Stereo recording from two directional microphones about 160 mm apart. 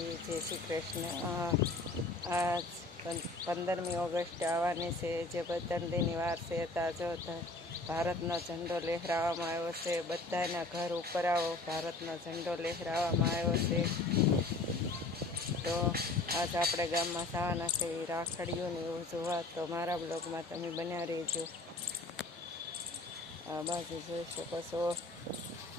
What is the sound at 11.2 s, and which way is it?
Speech, 15° right (ahead or behind).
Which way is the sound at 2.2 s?
15° right (ahead or behind).